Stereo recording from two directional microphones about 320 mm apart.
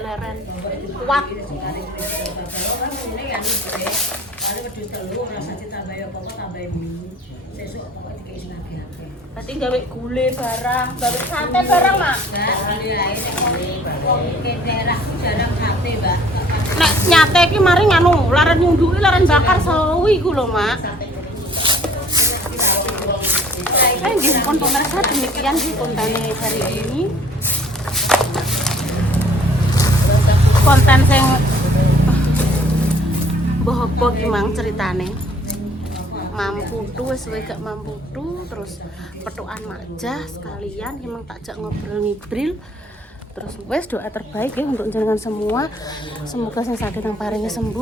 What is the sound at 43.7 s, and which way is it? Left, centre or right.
A woman's voice, centre.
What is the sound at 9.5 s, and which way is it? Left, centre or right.
Speech, centre.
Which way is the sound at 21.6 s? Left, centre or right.
Centre.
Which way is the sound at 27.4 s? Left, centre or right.
Centre.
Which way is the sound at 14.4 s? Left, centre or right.
Left.